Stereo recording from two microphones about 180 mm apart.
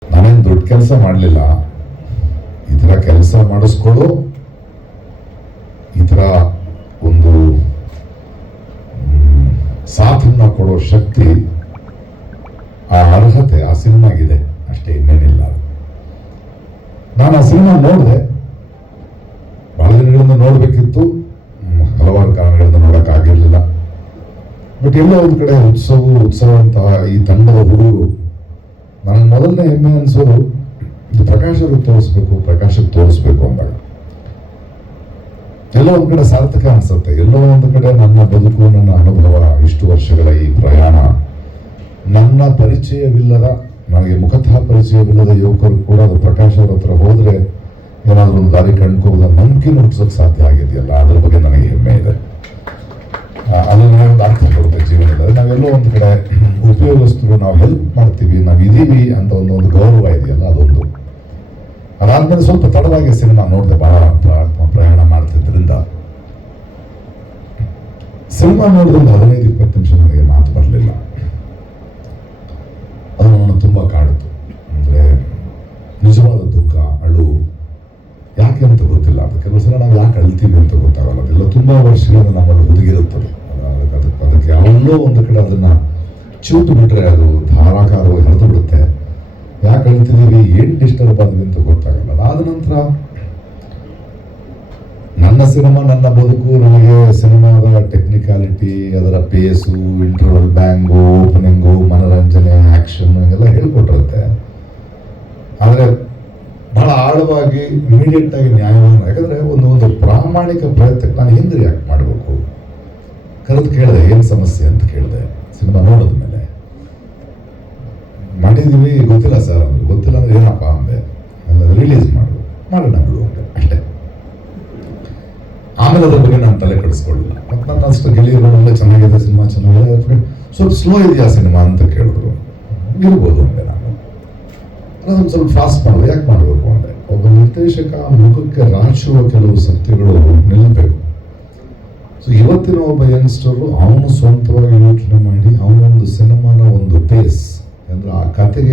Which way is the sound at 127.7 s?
55° left (ahead or behind).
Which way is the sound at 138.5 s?
55° left (ahead or behind).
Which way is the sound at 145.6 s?
55° left (ahead or behind).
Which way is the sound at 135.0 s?
55° left (ahead or behind).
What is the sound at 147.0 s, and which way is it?
A man's voice, 55° left (ahead or behind).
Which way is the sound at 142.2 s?
55° left (ahead or behind).